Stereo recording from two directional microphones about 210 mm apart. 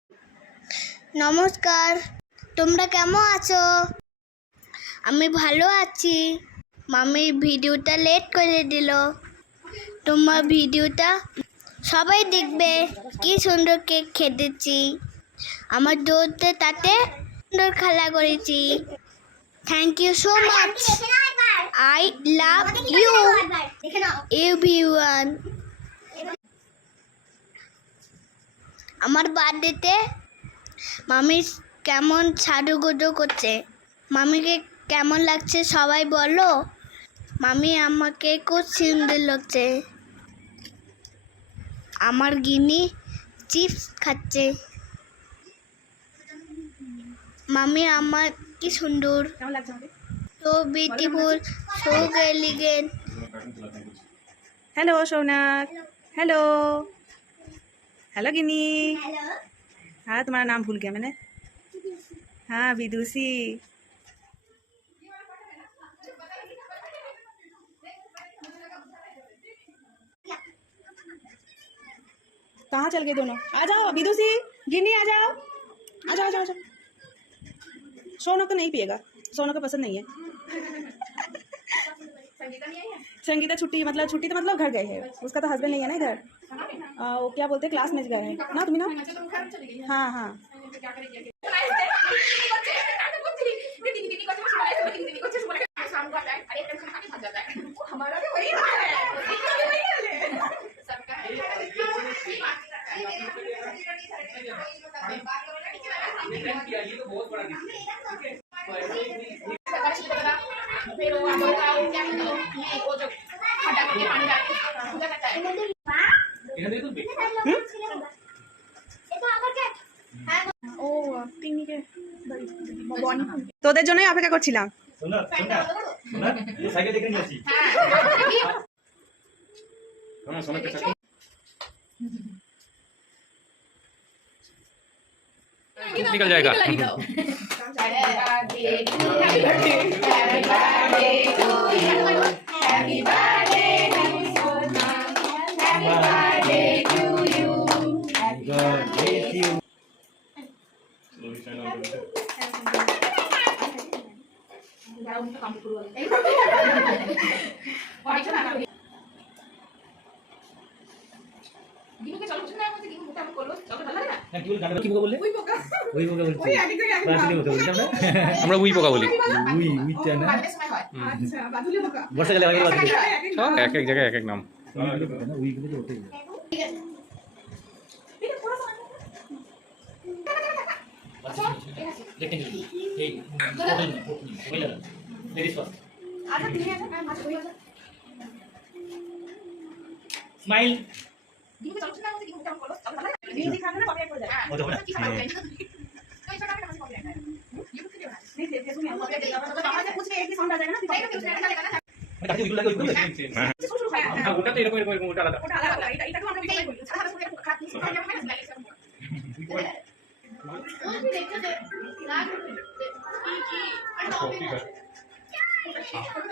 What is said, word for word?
নমস্কার, তোমরা কেমন আছো? আমি ভালো আছি। মামি ভিডিওটা লেট করে দিল। তোমার ভিডিওটা সবাই দেখবে। কি সুন্দর কেক খেতেছি, আমার দৌড়তে তাতে সুন্দর খেলা করেছি। Thank you so much. I love you everyone. আমার বার্থডেতে মামি কেমন সাজুগুজু করছে, মামিকে কেমন লাগছে সবাই বলো। মামি আমাকে খুব সুন্দর লাগছে। আমার গিনি চিপস খাচ্ছে। মামি আমার কি সুন্দর, so beautiful, so elegant. Hello सोनाक, हेलो हेलो गिनी। हाँ तुम्हारा नाम भूल गया मैंने। हाँ विदुषी। कहाँ चल गए दोनों? आ जाओ विदुषी, गिनी आ जाओ, आ जाओ आ जाओ। सोनू तो नहीं पिएगा, सोनू को पसंद नहीं है। संगीता छुट्टी मतलब छुट्टी तो मतलब घर गए है, उसका तो हस्बैंड नहीं है ना इधर। वो क्या बोलते हैं, क्लास में गए हैं ना तुम ना। हाँ हाँ তোদের জন্যই অপেক্ষা করছিলাম। निकल जाएगा। আমরা উই পোকা বলি। উই উইটা না, আচ্ছা বাদুলি পোকা। বর্ষাকালে হয় বাদুলি। সব এক এক জায়গায় এক এক নাম। উইগুলো তো ওঠে। ঠিক আছে ঠিক আছে थोड़ा सा अच्छा लेकिन ये पहिला लेडीज फर्स्ट। अच्छा ठीक है मैं माछ होई जा। स्माइल दिनु चलछ ना मते दिनु काम करलो चल चल दिनु दिखाना ना कॉपी हो जाए। हो तो की खाना है तो इसका काम कॉपी है ये कुछ नहीं बना नहीं दे दे सुनिए कॉपी देगा तो बाहर से कुछ भी एक ही साउंड आ जाएगा ना नहीं तो उसने चलेगा ना मैं ताकि उइगुलो লাগে উইগুলো हां শুরু শুরু হয় हां ওটা তো এরকম এরকম ওটা আলাদা ওটা আলাদা এটা এটা তো আমরা ভিডিও করি সারা সারা পুরো খারাপ নিছে আমি মাইনাস লাগে সব वो भी देखो लाग की की और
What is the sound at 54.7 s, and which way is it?
Speech, centre (ahead or behind).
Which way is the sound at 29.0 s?
25° left (ahead or behind).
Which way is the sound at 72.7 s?
15° left (ahead or behind).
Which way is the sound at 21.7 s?
30° left (ahead or behind).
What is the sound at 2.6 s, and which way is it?
A child's voice, 20° left (ahead or behind).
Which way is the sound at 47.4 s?
25° left (ahead or behind).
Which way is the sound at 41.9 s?
35° left (ahead or behind).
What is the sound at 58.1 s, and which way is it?
Speech, centre (ahead or behind).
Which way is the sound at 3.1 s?
15° left (ahead or behind).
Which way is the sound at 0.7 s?
20° left (ahead or behind).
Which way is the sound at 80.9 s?
15° left (ahead or behind).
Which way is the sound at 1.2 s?
10° left (ahead or behind).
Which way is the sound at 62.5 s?
Centre (ahead or behind).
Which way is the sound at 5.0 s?
35° left (ahead or behind).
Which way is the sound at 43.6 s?
30° left (ahead or behind).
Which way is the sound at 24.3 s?
35° left (ahead or behind).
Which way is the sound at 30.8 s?
35° left (ahead or behind).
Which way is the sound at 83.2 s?
25° left (ahead or behind).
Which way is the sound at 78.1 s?
35° left (ahead or behind).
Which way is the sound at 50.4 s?
25° left (ahead or behind).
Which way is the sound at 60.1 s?
Centre (ahead or behind).